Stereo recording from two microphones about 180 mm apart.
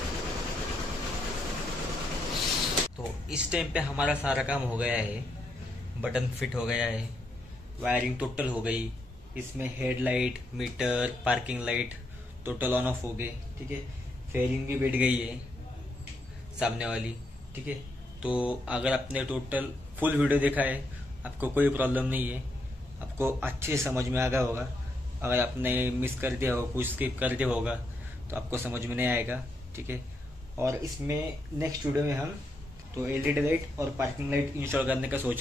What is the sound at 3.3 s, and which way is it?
A man's voice, 5° right (ahead or behind).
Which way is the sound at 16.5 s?
5° right (ahead or behind).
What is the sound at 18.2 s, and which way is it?
Speech, 5° right (ahead or behind).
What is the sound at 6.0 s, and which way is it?
A man's voice, centre (ahead or behind).